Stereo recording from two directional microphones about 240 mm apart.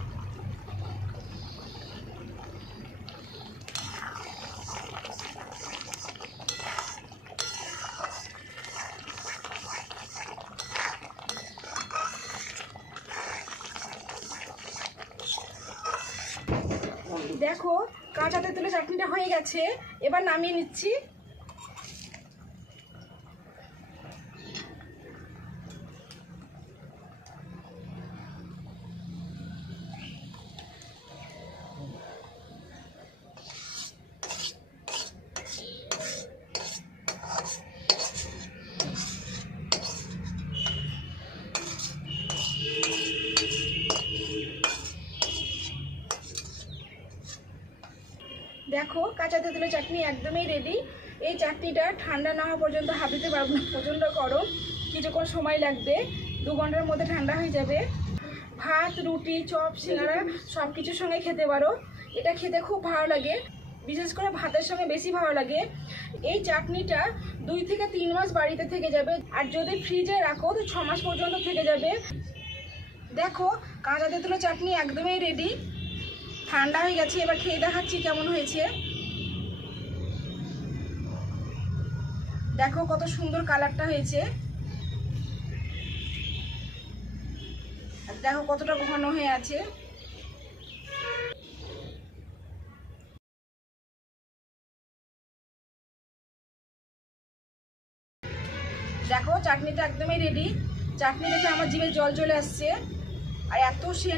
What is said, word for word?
দেখো কাঁচা তেঁতুলের চাটনিটা হয়ে গেছে, এবার নামিয়ে নিচ্ছি। দেখো কাঁচা তেঁতুলের চাটনি একদমই রেডি। এই চাটনিটা ঠান্ডা না হওয়া পর্যন্ত হাত দিতে পারবো না, প্রচণ্ড গরম, কিছুক্ষণ সময় লাগবে, দু ঘন্টার মধ্যে ঠান্ডা হয়ে যাবে। ভাত, রুটি, চপ, সিঙ্গারা সব কিছুর সঙ্গে খেতে পারো। এটা খেতে খুব ভালো লাগে, বিশেষ করে ভাতের সঙ্গে বেশি ভালো লাগে। এই চাটনিটা দুই থেকে তিন মাস বাড়িতে থেকে যাবে, আর যদি ফ্রিজে রাখো তো ছ মাস পর্যন্ত থেকে যাবে। দেখো কাঁচা তেঁতুলের চাটনি একদমই রেডি, ঠান্ডা হয়ে গেছে, এবার খেয়ে দেখাচ্ছি কেমন হয়েছে। দেখো কত সুন্দর কালারটা হয়েছে, দেখো কতটা ঘন হয়ে আছে। দেখো চাটনিটা একদমই রেডি। চাটনি দেখে আমার জিভে জল চলে আসছে, আর এত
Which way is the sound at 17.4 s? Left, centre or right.
Centre.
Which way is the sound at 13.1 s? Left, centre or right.
Centre.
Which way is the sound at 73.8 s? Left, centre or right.
Centre.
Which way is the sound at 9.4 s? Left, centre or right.
Centre.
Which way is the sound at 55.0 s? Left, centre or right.
Centre.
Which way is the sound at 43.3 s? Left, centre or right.
Right.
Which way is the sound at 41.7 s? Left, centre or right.
Right.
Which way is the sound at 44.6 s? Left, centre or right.
Right.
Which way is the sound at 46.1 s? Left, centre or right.
Centre.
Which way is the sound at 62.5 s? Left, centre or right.
Centre.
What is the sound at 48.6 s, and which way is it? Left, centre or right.
A woman's voice, centre.